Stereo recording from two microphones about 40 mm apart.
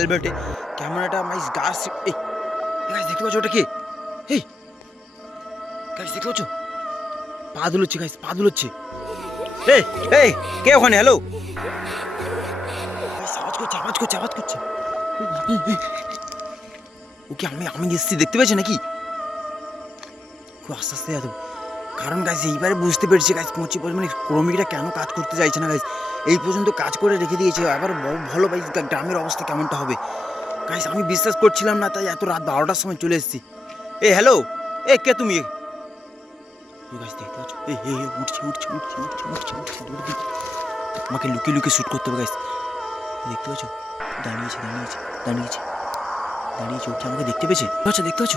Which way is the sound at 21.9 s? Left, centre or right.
Right.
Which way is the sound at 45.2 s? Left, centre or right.
Centre.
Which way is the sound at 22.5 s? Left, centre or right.
Centre.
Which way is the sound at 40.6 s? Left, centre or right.
Centre.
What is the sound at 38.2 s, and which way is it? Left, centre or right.
Speech, right.